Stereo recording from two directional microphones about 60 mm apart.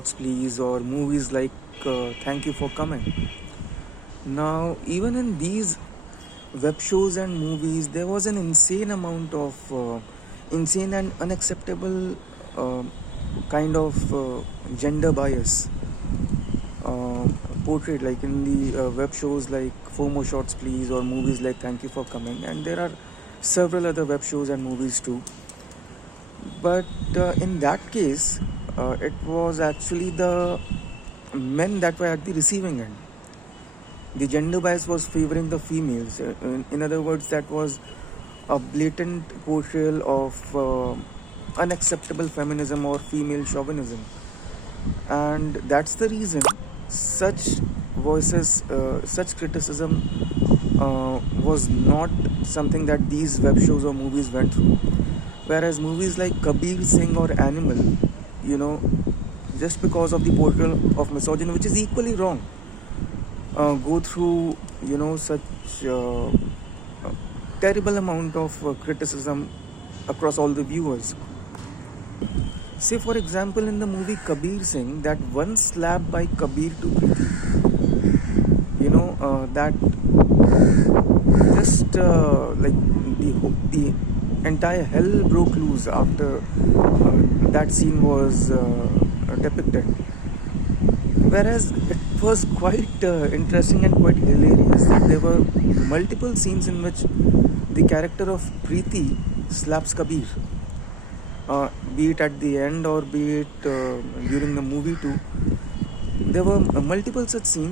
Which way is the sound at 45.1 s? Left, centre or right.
Left.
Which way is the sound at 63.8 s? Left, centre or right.
Left.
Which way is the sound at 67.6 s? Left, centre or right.
Left.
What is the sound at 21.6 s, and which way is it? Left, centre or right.
Speech, left.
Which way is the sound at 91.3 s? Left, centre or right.
Centre.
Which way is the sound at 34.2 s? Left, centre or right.
Left.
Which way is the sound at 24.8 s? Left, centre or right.
Centre.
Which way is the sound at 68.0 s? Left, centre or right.
Left.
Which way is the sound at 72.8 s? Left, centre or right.
Left.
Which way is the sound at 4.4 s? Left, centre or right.
Left.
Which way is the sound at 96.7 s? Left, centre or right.
Left.